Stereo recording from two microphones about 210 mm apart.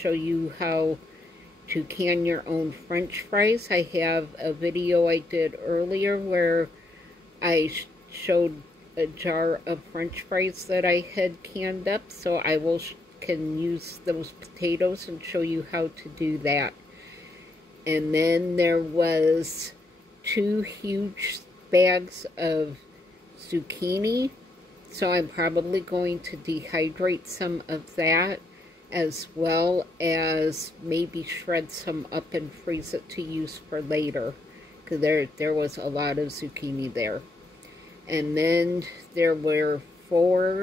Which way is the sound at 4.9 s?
50° right (ahead or behind).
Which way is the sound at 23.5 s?
15° right (ahead or behind).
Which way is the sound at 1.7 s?
15° right (ahead or behind).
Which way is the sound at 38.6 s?
50° right (ahead or behind).